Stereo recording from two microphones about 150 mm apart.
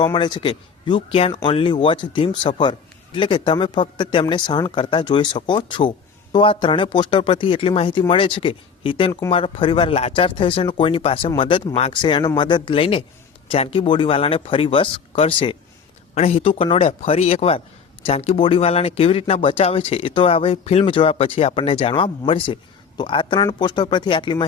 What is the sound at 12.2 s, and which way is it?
Speech, 30° left (ahead or behind).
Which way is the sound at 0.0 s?
30° left (ahead or behind).